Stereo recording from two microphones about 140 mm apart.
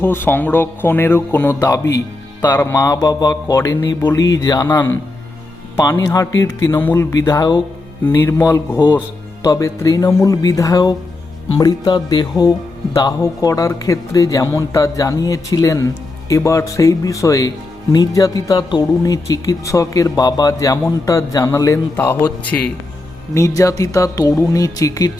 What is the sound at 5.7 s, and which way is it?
Speech, 15° left (ahead or behind).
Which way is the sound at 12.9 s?
25° left (ahead or behind).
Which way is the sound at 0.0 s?
15° left (ahead or behind).